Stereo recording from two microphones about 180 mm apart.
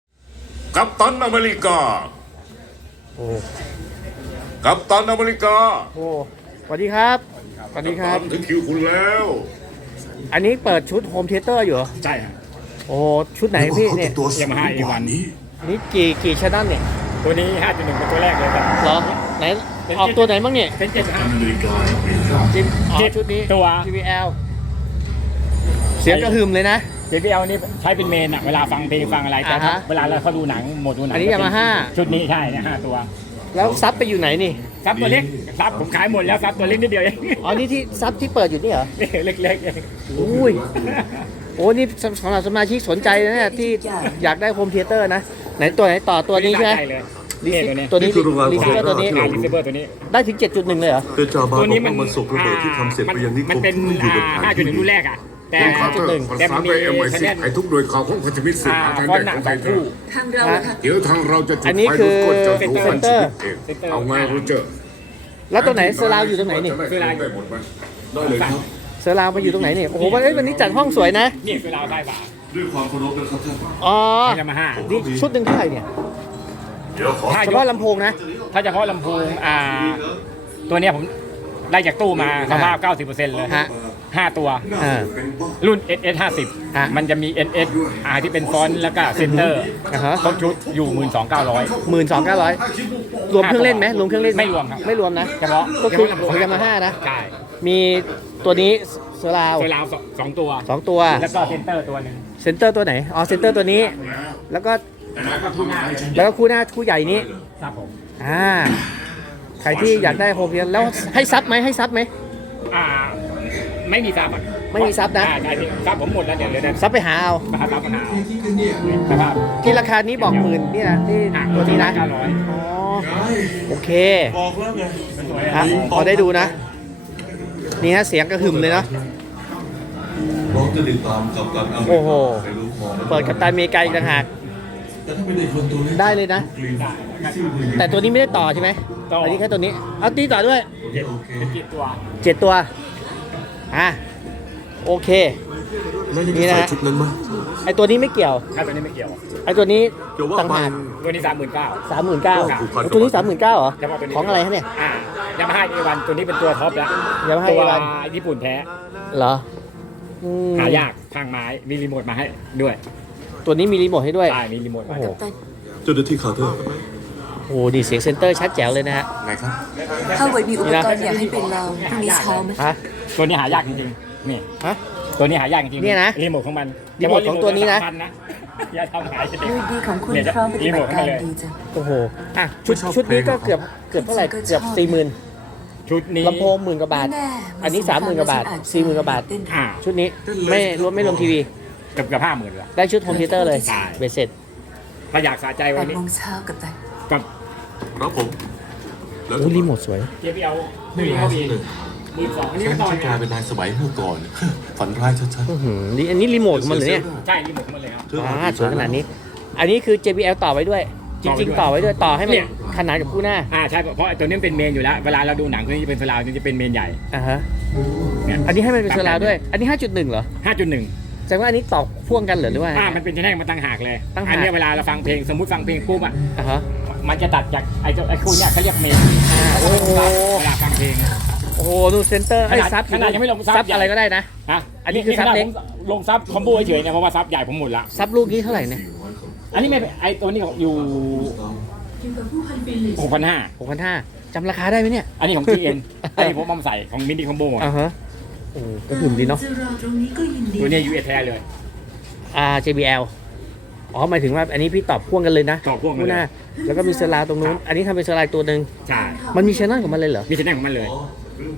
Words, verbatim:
กัปตันอเมริกาโอ้กัปตันอเมริกาโอ้สวัสดีครับสวัสดีครับถึงคิวคุณแล้วอันนี้เปิดชุดโฮมเทเตอร์อยู่เหรอใช่ครับโอ้ชุดไหนพี่เนี่ยยามาฮ่าอีวันนี้นี่กี่กี่ชนั่นเนี่ยตัวนี้ ห้าจุดหนึ่ง เป็นตัวแรกเลยครับเหรอไหนออกตัวไหนบ้างเนี่ยเป็นเจ็ดห้าจิมอ๋อชุดนี้ตัว จี บี แอล เสียงกระหึ่มเลยนะ จี บี แอล นี่ใช้เป็นเมนอะเวลาฟังเพลงฟังอะไรแต่เวลาเราเขาดูหนังหมดดูหนังอันนี้ยามาฮ่าชุดนี้ใช่เนี่ยห้าตัวแล้วซับไปอยู่ไหนนี่ซับตัวเล็กซับผมขายหมดแล้วซับตัวเล็กนิดเดียวเองอ๋อนี่ที่ซับที่เปิดอยู่นี่เหรอเล็กๆเองอุ้ยโอ้นี่สำหรับสมาชิกสนใจนะเนี่ยที่อยากได้โฮมเทเตอร์นะไหนตัวไหนต่อตัวนี้ใช่ไหมตัวนี้รีเซิร์ฟตัวนี้รีเซิร์ฟตัวนี้ได้ถึง เจ็ดจุดหนึ่ง เลยเหรอตัวนี้มันมันเป็น ห้าจุดหนึ่ง รุ่นแรกอ่ะแต่ห้าจุดหนึ่งแต่มันมีคะแนนไอ้ทุกโดยข่าวของพันธมิตรสื่อทางแดนไทยคู่ทางเราเดี๋ยวทางเราจะจุดไฟลุกก้นจะดูมันชีวิตเองเอาไงโรเจอร์แล้วตัวไหนเซอร์ราวอยู่ตรงไหนนี่เซอร์ราวได้หมดไหมได้เลยครับเซอร์ราวมาอยู่ตรงไหนนี่โอ้โหวันนี้จัดห้องสวยนะนี่เซอร์ราวใต้บ่าด้วยความเคารพนะครับท่านอ๋อจะมาห้านี่ชุดหนึ่งเท่าไหร่เนี่ยเฉพาะลำโพงนะถ้าเฉพาะลำโพงอ่าตัวนี้ผมไล่จากตู้มาสภาพ เก้าสิบเปอร์เซ็นต์ เลยห้าตัวรุ่น เอส เอส ห้าสิบ มันจะมี เอส เอส อ่าที่เป็นฟอนต์แล้วก็เซนเตอร์ครบชุดอยู่ หนึ่งหมื่นสองพันเก้าร้อย หนึ่งหมื่นสองพันเก้าร้อย รวมเครื่องเล่นไหมรวมเครื่องเล่นไม่รวมครับไม่รวมนะเฉพาะก็คือของยามาฮ่านะใช่มีตัวนี้เซอร์ราวเซอร์ราวสองตัวสองตัวแล้วก็เซนเตอร์ตัวนึงเซนเตอร์ตัวไหนอ๋อเซนเตอร์ตัวนี้แล้วก็แล้วก็คู่หน้าคู่ใหญ่นี้ครับผมอ่าใครที่อยากได้โฮมเทเตอร์แล้วให้ซับไหมให้ซับไหมอ่าไม่มีซับอ่ะไม่มีซับนะใช่ซับผมหมดแล้วเดี๋ยวเดี๋ยวซับไปหาเอาซับไปหานะครับที่ราคานี้บอกหมื่นนี่นะที่ตัวนี้นะอ๋อโอเคครับพอได้ดูนะนี่ฮะเสียงกระหึ่มเลยนะโอ้โหเปิดกัปตันอเมริกาอีกต่างหากได้เลยนะแต่ตัวนี้ไม่ได้ต่อใช่ไหมอันนี้แค่ตัวนี้เอาตีต่อด้วยเจ็ดตัวอ่ะโอเคนี่นะไอตัวนี้ไม่เกี่ยวไอตัวนี้ไม่เกี่ยวไอตัวนี้ต่างหากตัวนี้สามหมื่นเก้าสามหมื่นเก้าตัวนี้สามหมื่นเก้าเหรอของอะไรครับเนี่ยยามาฮ่าเอวันตัวนี้เป็นตัวท็อปแล้วยามาฮ่าเอวันญี่ปุ่นแท้เหรอหายากทางไม้มีรีโมทมาให้ด้วยตัวนี้มีรีโมทให้ด้วยใช่มีรีโมทโอ้โหจุดที่เคาน์เตอร์โอ้ดีเสียงเซนเตอร์ชัดแจ๋วเลยนะฮะไหนครับถ้าไว้มีอุปกรณ์อยากให้เป็นเราพรุ่งนี้เช้าไหมฮะตัวนี้หายากจริงๆนี่ฮะตัวนี้หายากจริงๆนี่นะรีโมทของมันรีโมทของตัวนี้นะอย่าทำหายจะดีดีของคุณพร้อมปฏิบัติการดีจังโอ้โหอ่ะชุดชุดนี้ก็เกือบเกือบเท่าไหร่เกือบสี่หมื่นชุดนี้ลำโพงหมื่นกว่าบาทอันนี้สามหมื่นกว่าบาทสี่หมื่นกว่าบาทชุดนี้ไม่รวมไม่รวมทีวีเกือบเกือบห้าหมื่นเลยได้ชุดโฮมเทเตอร์เลยเบสเซ็ตถ้าอยากสะใจวันนี้แปดโมงเช้ากับแต่กับครับผมแล้วรีโมทสวยเก็บเอาไม่มีมือสองอันนี้ก็กลายเป็นนายสมัยเมื่อก่อนฝันร้ายชัดๆนี่อันนี้รีโมทมันเลยเนี่ยใช่รีโมทมันเลยครับอ่าสวยขนาดนี้อันนี้คือ เจ บี แอล ต่อไว้ด้วยจริงๆต่อไว้ด้วยต่อให้มันขนาดกับคู่หน้าอ่าใช่เพราะตัวนี้เป็นเมนอยู่แล้วเวลาเราดูหนังตัวนี้จะเป็นสลาวนี่จะเป็นเมนใหญ่อ่าฮะอันนี้ให้มันเป็นสลาวด้วยอันนี้ ห้าจุดหนึ่ง เหรอ ห้าจุดหนึ่งแสดงว่าอันนี้ต่อพ่วงกันเหรอหรือว่าอ่ามันเป็นชั้นแรกมาตั้งหากเลยอันนี้เวลาเราฟังเพลงสมมุติฟังเพลงปุ๊บอ่ะมันจะตัดจากไอ้ไอ้คู่เนี้ยเขาเรียกเมนโอ้โหเวลาฟังเพลงโอ้โหดูเซนเตอร์ไอ้ซับขนาดยังไม่ลงซับอะไรก็ได้นะฮะอันนี้คือซับเล็กลงซับคอมโบเฉยๆเนี่ยเพราะว่าซับใหญ่ผมหมดละซับลูกนี้เท่าไหร่เนี่ยอันนี้ไม่ไอ้ตัวนี้อยู่หกพันห้าหกพันห้าจำราคาได้ไหมเนี่ยอันนี้ของ ที เอ็น อันนี้ผมเอามาใส่ของมินิคอมโบอ่ะฮะโอ้ก็ถึงดีเนาะตัวนี้ ยู เอส แท้เลยอ่า เจ บี แอล อ๋อหมายถึงว่าอันนี้พี่ตอบพ่วงกันเลยนะตอบพ่วงกันเลยแล้วก็มีเซอร์ราวตรงนู้นอันนี้ทำเป็นเซอร์ราวตัวหนึ่งใช่มันมีช่องของมันเลยเหรอมีช่องของมันเลย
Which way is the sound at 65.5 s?
5° right (ahead or behind).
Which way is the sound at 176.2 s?
45° left (ahead or behind).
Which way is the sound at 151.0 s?
55° left (ahead or behind).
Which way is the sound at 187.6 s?
10° left (ahead or behind).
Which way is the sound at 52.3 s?
65° left (ahead or behind).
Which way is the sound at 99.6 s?
60° left (ahead or behind).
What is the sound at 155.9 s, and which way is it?
Speech, centre (ahead or behind).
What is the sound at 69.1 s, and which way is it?
Speech, 15° right (ahead or behind).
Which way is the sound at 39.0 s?
50° left (ahead or behind).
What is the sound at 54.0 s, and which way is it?
Speech, 60° left (ahead or behind).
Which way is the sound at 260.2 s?
60° right (ahead or behind).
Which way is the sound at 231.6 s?
Centre (ahead or behind).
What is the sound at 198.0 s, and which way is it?
Speech, 10° left (ahead or behind).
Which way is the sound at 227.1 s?
35° right (ahead or behind).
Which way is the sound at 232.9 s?
35° right (ahead or behind).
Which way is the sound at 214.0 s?
65° right (ahead or behind).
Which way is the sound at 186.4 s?
20° left (ahead or behind).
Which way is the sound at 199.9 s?
60° left (ahead or behind).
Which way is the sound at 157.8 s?
65° left (ahead or behind).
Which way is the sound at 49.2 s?
60° left (ahead or behind).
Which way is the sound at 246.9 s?
50° right (ahead or behind).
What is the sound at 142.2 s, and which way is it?
Speech, 10° left (ahead or behind).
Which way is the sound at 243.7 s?
5° left (ahead or behind).